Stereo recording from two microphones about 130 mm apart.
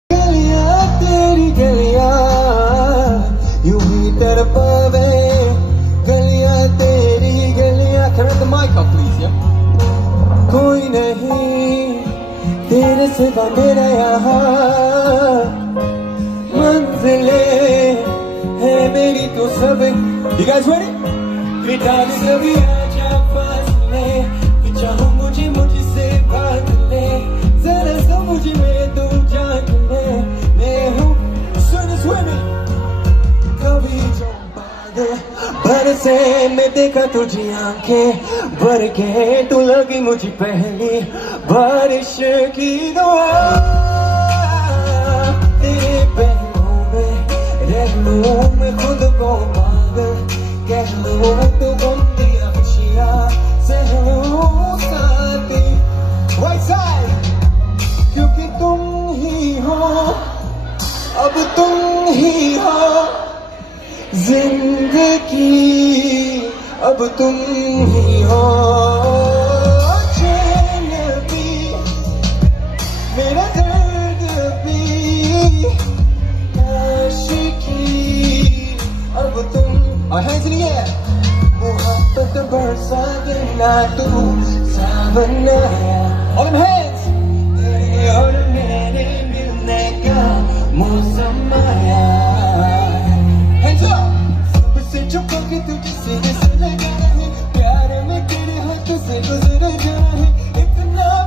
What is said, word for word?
तेरी गलियां यूं ही तड़पावे, गलियां तेरी गलियां। Can I have the mic up please, yeah? कोई नहीं तेरे सिवा मेरा यहाँ, मंजिले है मेरी तो सब। You guys ready? मिटा दे सभी आजा फासले, चाहो मुझे मुझसे भाग ले, जरा सा मुझे में तू जाग ले, मैं हूँ सुन सुन। कभी जो बादल बरसे मैं देखा तुझी आंखें भर के, तू लगी मुझे पहली बारिश की दुआ। तेरे पहलू में रह लूं मैं खुद को पागल, कह लूं तू बनती खुशियाँ सह लूं साथी। Right side, क्योंकि तुम ही हो, अब तुम ही हो जिंदगी, अब तुम ही हो चैन भी, मेरा दर्द भी, आशिकी अब तुम। और hands in the air। मोहब्बत बरसा देना तू सावन आया। All them hands। तेरे और मेरे मिलने का मौसम आया। Hands up। सबसे छुपा के तुझसे जैसे लगा है, प्यार में तेरे हाथों से गुजर जाए।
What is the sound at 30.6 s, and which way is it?
Music, 50° left (ahead or behind).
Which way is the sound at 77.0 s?
30° left (ahead or behind).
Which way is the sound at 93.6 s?
45° left (ahead or behind).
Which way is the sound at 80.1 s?
35° left (ahead or behind).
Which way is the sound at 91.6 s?
80° left.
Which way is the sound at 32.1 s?
40° left (ahead or behind).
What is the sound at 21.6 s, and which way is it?
Music, 55° left (ahead or behind).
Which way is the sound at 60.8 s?
30° left (ahead or behind).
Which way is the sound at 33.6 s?
30° left (ahead or behind).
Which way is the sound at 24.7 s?
45° left (ahead or behind).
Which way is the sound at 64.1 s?
30° left (ahead or behind).